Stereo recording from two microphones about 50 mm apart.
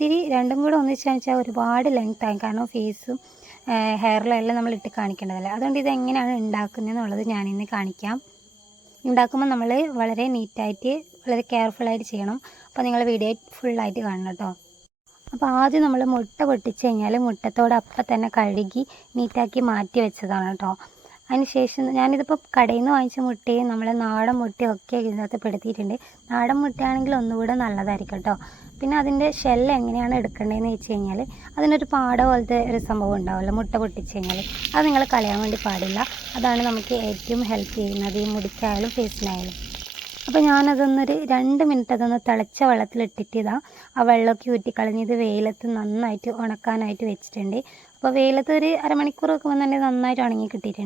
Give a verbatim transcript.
ഇത്തിരി രണ്ടും കൂടെ ഒന്നിച്ചാന്ന് വെച്ചാൽ ഒരുപാട് ലെങ്ത് ആകും. കാരണം ഫേസും ഹെയറിലെല്ലാം നമ്മൾ ഇട്ട് കാണിക്കേണ്ടതല്ല. അതുകൊണ്ട് ഇതെങ്ങനെയാണ് ഉണ്ടാക്കുന്നതെന്നുള്ളത് ഞാനിന്ന് കാണിക്കാം. ഉണ്ടാക്കുമ്പോൾ നമ്മൾ വളരെ നീറ്റായിട്ട് വളരെ കെയർഫുള്ളായിട്ട് ചെയ്യണം. അപ്പോൾ നിങ്ങൾ വീഡിയോ ഫുള്ളായിട്ട് കാണണം കേട്ടോ. അപ്പോൾ ആദ്യം നമ്മൾ മുട്ട പൊട്ടിച്ച് കഴിഞ്ഞാൽ മുട്ടത്തോടെ അപ്പം തന്നെ കഴുകി നീറ്റാക്കി മാറ്റി വെച്ചതാണ് കേട്ടോ. അതിന് ശേഷം ഞാനിതിപ്പോൾ കടയിൽ നിന്ന് വാങ്ങിച്ച മുട്ടയും നമ്മളെ നാടൻ മുട്ടയും ഒക്കെ ഇതിനകത്ത് പെടുത്തിയിട്ടുണ്ട്. നാടൻ മുട്ടയാണെങ്കിൽ ഒന്നുകൂടെ നല്ലതായിരിക്കും കേട്ടോ. പിന്നെ അതിൻ്റെ ഷെല്ല് എങ്ങനെയാണ് എടുക്കേണ്ടതെന്ന് വെച്ച് കഴിഞ്ഞാൽ അതിനൊരു പാട പോലത്തെ ഒരു സംഭവം ഉണ്ടാവുമല്ലോ മുട്ട പൊട്ടിച്ച് കഴിഞ്ഞാൽ, അത് നിങ്ങൾ കളയാൻ വേണ്ടി പാടില്ല. അതാണ് നമുക്ക് ഏറ്റവും ഹെൽപ്പ് ചെയ്യുന്നത് ഈ മുടിക്കായാലും ഫേസിനായാലും. അപ്പോൾ ഞാനതൊന്നൊരു രണ്ട് മിനിറ്റ് അതൊന്ന് തിളച്ച വെള്ളത്തിലിട്ടിട്ട് ഇതാ ആ വെള്ളമൊക്കെ ഊറ്റിക്കളഞ്ഞത് വെയിലത്ത് നന്നായിട്ട് ഉണക്കാനായിട്ട് വെച്ചിട്ടുണ്ട്. അപ്പോൾ വെയിലത്ത് ഒരു അരമണിക്കൂർ വെക്കുമ്പോൾ തന്നെ നന്നായിട്ട് ഉണങ്ങി കിട്ടിയിട്ടുണ്ട്.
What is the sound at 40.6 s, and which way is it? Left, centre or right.
Speech, right.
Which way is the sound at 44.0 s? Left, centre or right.
Right.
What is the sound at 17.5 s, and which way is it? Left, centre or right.
Speech, centre.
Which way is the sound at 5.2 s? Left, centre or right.
Centre.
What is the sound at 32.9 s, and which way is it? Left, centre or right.
Speech, centre.